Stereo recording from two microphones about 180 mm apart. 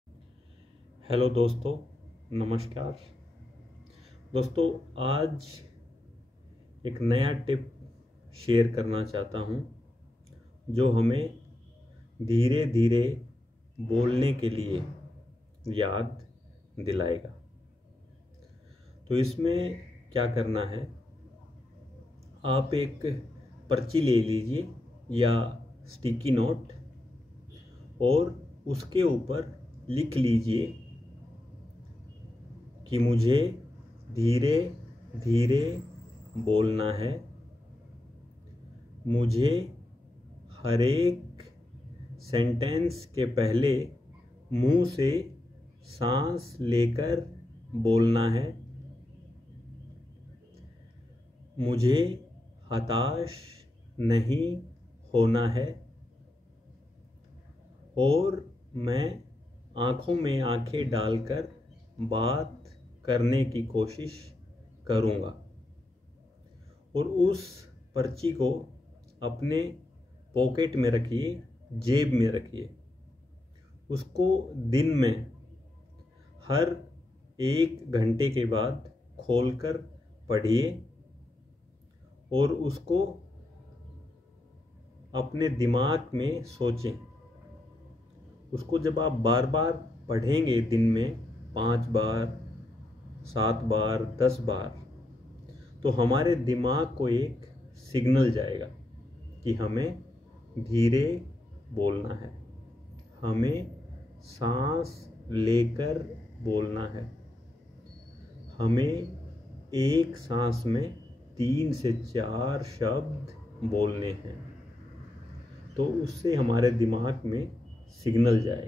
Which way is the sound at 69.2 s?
30° right (ahead or behind).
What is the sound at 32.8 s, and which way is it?
Speech, 30° right (ahead or behind).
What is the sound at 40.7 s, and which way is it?
Speech, 30° right (ahead or behind).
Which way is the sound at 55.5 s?
20° right (ahead or behind).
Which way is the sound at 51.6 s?
30° right (ahead or behind).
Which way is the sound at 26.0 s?
30° right (ahead or behind).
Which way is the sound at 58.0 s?
30° right (ahead or behind).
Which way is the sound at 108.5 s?
25° right (ahead or behind).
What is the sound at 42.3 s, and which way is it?
Speech, 25° right (ahead or behind).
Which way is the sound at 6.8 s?
25° right (ahead or behind).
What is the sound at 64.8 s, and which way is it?
A man's voice, 30° right (ahead or behind).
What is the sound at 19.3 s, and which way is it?
Speech, 30° right (ahead or behind).